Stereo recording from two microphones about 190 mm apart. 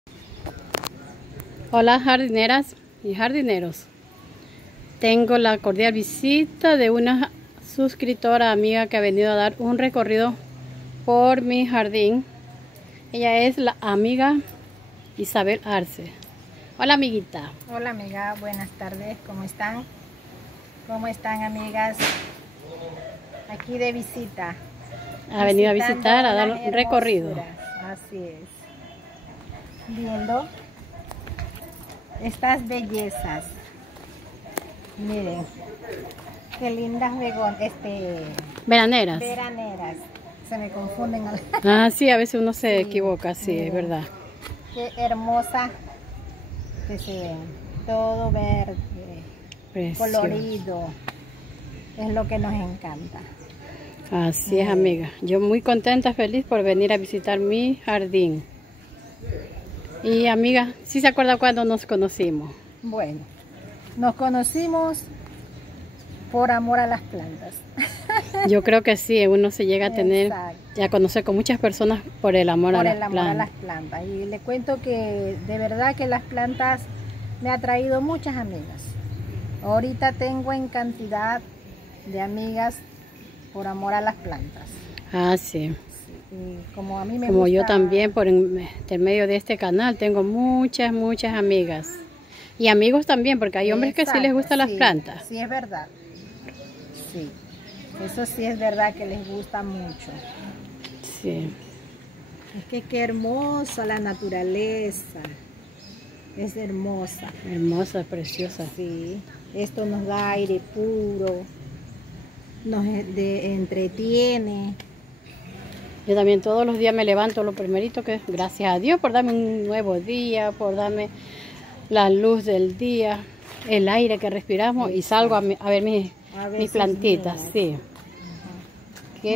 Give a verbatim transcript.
Hola jardineras y jardineros. Tengo la cordial visita de una suscriptora amiga que ha venido a dar un recorrido por mi jardín. Ella es la amiga Isabel Arce. Hola amiguita. Hola amiga, buenas tardes, ¿cómo están? ¿Cómo están amigas? Aquí de visita. Ha venido a visitar, a dar un recorrido. Así es. Viendo estas bellezas. Miren, qué lindas begon este veraneras. Veraneras. Se me confunden. Ah, sí, a veces uno se sí, equivoca, sí, miren, es verdad. Qué hermosa que se ven. Todo verde, precioso, colorido. Es lo que nos encanta. Así es, amiga. Yo muy contenta, feliz por venir a visitar mi jardín. Y amiga, ¿sí se acuerda cuando nos conocimos? Bueno, nos conocimos por amor a las plantas. Yo creo que sí, uno se llega a tener, exacto, y a conocer con muchas personas por el amor, por a, el las amor a las plantas. Y le cuento que de verdad que las plantas me ha traído muchas amigas. Ahorita tengo en cantidad de amigas por amor a las plantas. Ah, sí. Sí, y como a mí me Como gusta... yo también, por intermedio de este canal, tengo muchas, muchas amigas. Y amigos también, porque hay hombres, exacto, que sí les gustan sí, las plantas. Sí, es verdad. Sí, eso sí es verdad que les gusta mucho. Sí. Es que qué hermosa la naturaleza. Es hermosa. Hermosa, preciosa. Sí, esto nos da aire puro. Nos de, entretiene. Yo también todos los días me levanto lo primerito que gracias a Dios por darme un nuevo día, por darme la luz del día, el aire que respiramos, sí, y salgo a, a ver mis, a ver mis plantitas, sí.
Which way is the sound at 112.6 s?
55° left (ahead or behind).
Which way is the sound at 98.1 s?
35° left (ahead or behind).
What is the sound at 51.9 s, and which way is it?
Speech, 25° left (ahead or behind).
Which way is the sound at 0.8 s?
50° right (ahead or behind).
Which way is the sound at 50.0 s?
45° left (ahead or behind).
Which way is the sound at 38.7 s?
5° left (ahead or behind).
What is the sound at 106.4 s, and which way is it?
Speech, 45° left (ahead or behind).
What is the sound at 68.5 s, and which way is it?
Speech, centre (ahead or behind).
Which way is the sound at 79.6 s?
15° left (ahead or behind).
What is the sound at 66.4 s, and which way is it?
Speech, 15° left (ahead or behind).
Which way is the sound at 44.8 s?
20° left (ahead or behind).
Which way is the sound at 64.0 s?
25° left (ahead or behind).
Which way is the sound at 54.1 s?
5° left (ahead or behind).